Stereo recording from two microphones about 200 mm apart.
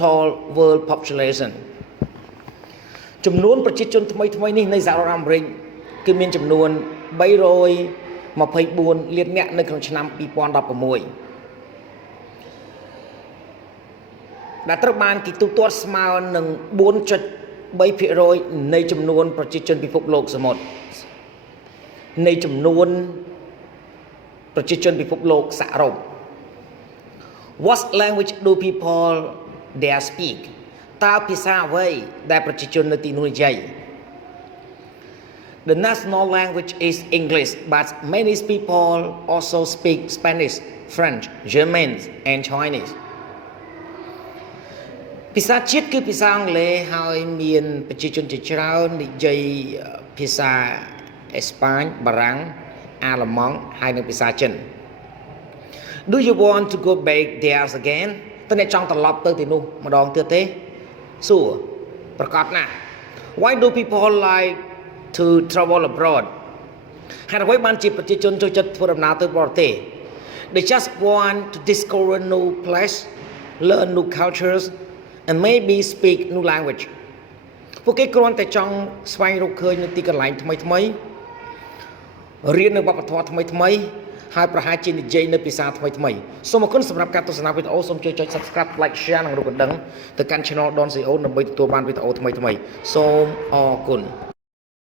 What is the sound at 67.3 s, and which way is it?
A man's voice, 50° right (ahead or behind).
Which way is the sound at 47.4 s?
40° right (ahead or behind).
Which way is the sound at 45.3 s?
45° right (ahead or behind).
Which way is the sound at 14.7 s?
45° right (ahead or behind).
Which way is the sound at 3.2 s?
40° right (ahead or behind).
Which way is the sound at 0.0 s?
45° right (ahead or behind).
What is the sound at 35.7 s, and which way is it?
A man's voice, 40° right (ahead or behind).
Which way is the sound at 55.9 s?
45° right (ahead or behind).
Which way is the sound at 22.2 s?
40° right (ahead or behind).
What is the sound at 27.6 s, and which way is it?
A man's voice, 40° right (ahead or behind).